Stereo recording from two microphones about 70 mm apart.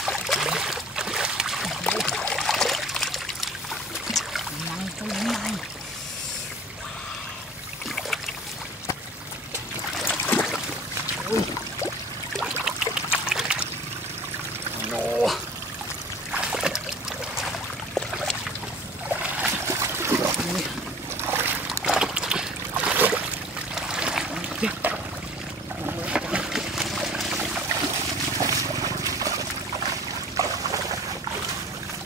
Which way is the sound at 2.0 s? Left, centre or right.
Centre.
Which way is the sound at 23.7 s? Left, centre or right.
Centre.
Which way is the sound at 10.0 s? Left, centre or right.
Left.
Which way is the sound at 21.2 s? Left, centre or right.
Right.